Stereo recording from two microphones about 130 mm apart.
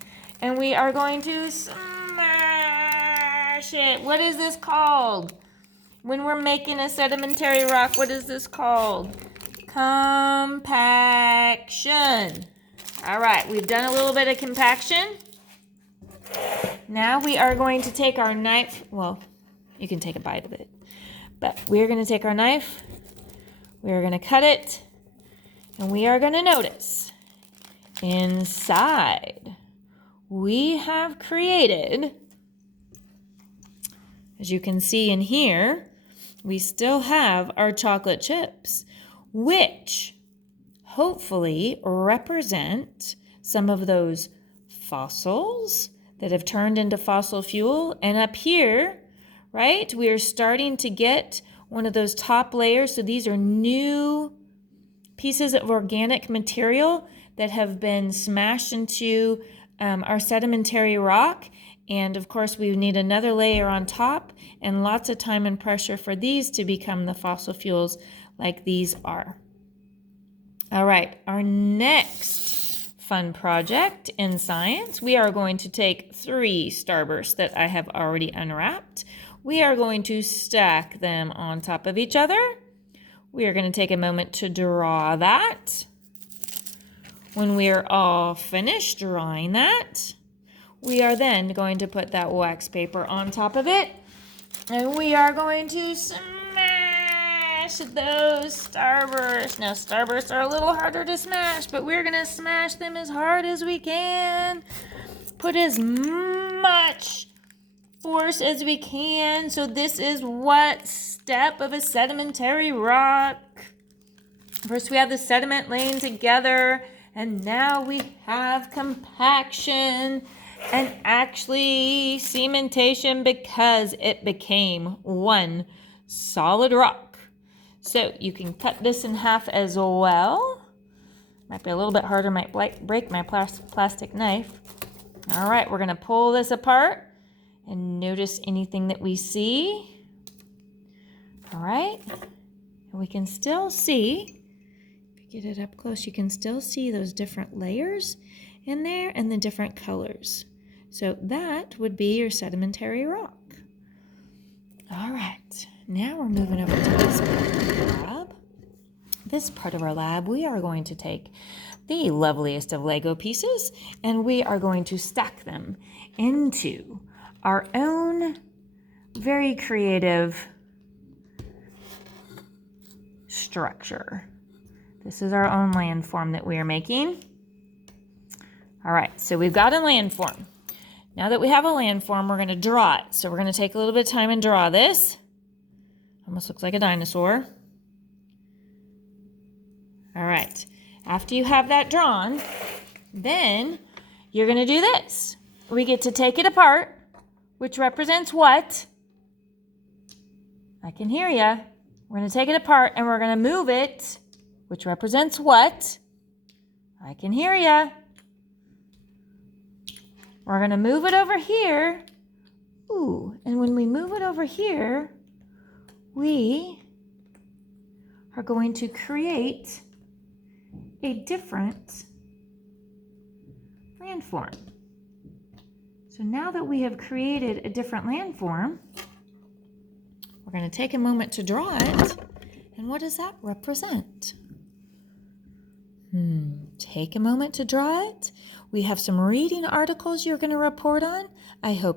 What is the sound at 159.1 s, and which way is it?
Speech, 50° left (ahead or behind).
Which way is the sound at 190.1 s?
65° left (ahead or behind).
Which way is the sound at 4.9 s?
25° right (ahead or behind).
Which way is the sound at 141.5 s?
35° left (ahead or behind).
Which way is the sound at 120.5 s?
15° left (ahead or behind).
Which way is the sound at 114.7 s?
5° right (ahead or behind).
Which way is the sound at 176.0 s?
15° left (ahead or behind).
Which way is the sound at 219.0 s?
20° left (ahead or behind).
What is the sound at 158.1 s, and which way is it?
Thunk, 45° left (ahead or behind).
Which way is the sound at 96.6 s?
60° right (ahead or behind).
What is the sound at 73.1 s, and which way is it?
A woman's voice, 45° left (ahead or behind).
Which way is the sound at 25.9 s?
50° left (ahead or behind).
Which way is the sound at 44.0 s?
50° left (ahead or behind).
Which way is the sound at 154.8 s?
60° left (ahead or behind).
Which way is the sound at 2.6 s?
45° right (ahead or behind).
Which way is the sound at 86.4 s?
75° right (ahead or behind).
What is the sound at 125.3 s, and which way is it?
A woman's voice, 50° left (ahead or behind).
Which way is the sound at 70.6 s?
55° left (ahead or behind).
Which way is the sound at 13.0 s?
Centre (ahead or behind).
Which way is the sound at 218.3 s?
25° left (ahead or behind).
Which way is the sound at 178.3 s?
15° left (ahead or behind).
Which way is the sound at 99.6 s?
5° right (ahead or behind).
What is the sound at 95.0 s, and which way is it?
Speech, 10° right (ahead or behind).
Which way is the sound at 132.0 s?
35° left (ahead or behind).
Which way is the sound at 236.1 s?
35° left (ahead or behind).